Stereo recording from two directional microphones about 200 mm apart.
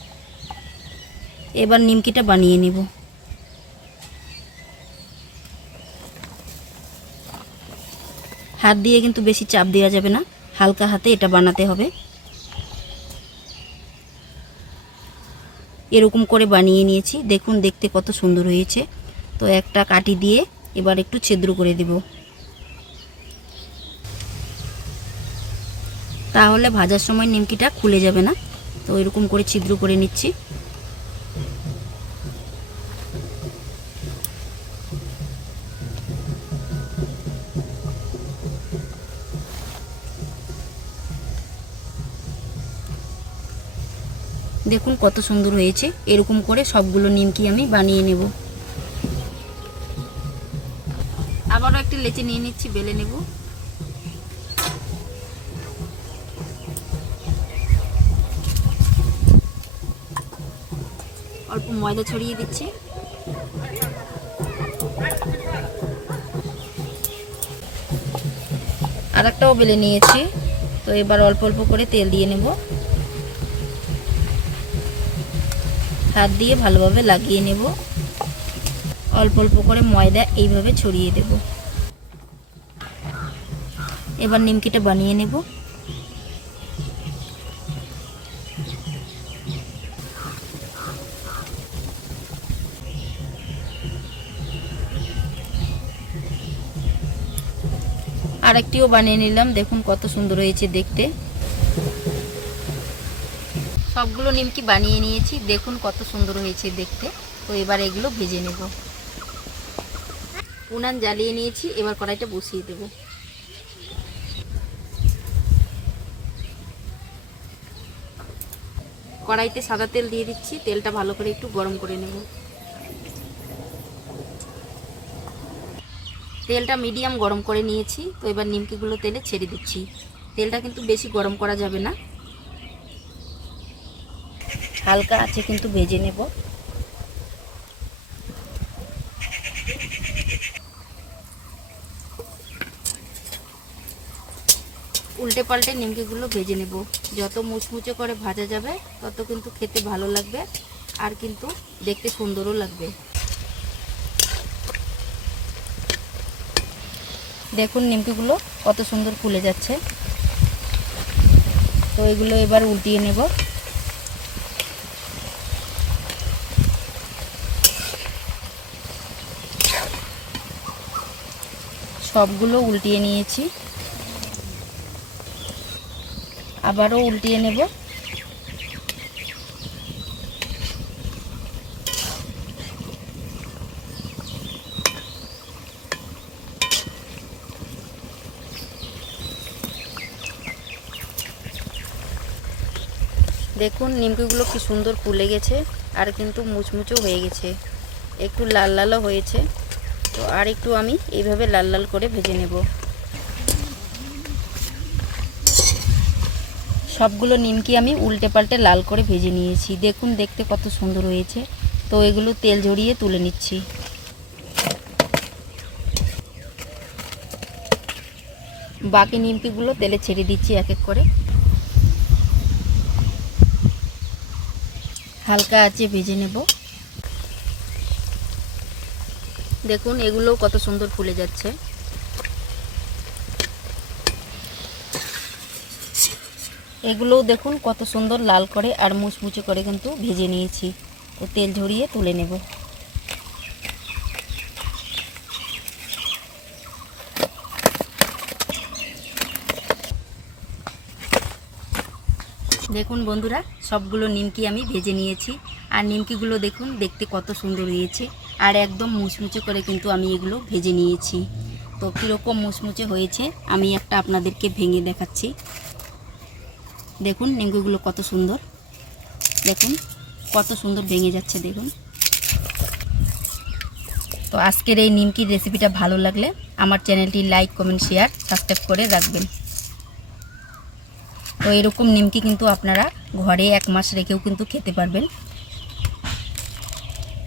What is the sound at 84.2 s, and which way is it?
Speech, 35° left (ahead or behind).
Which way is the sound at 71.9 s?
40° left (ahead or behind).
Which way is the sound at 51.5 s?
Centre (ahead or behind).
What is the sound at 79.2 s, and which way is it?
Speech, 40° left (ahead or behind).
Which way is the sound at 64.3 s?
5° left (ahead or behind).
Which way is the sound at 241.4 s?
30° left (ahead or behind).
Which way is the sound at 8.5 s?
40° left (ahead or behind).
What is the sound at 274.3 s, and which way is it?
Speech, 40° left (ahead or behind).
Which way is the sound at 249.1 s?
5° left (ahead or behind).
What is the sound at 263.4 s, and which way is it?
Speech, 30° left (ahead or behind).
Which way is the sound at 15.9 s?
40° left (ahead or behind).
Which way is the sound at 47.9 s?
50° left (ahead or behind).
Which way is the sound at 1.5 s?
40° left (ahead or behind).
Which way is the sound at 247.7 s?
5° right (ahead or behind).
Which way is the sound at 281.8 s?
45° left (ahead or behind).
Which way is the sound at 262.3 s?
25° left (ahead or behind).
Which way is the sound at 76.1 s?
40° left (ahead or behind).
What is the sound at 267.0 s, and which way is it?
Speech, 35° left (ahead or behind).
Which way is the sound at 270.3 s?
35° left (ahead or behind).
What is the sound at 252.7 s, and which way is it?
Speech, 10° left (ahead or behind).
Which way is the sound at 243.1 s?
Centre (ahead or behind).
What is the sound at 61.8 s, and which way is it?
Speech, centre (ahead or behind).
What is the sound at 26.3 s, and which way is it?
Speech, 45° left (ahead or behind).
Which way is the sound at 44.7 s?
45° left (ahead or behind).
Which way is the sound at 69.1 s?
45° left (ahead or behind).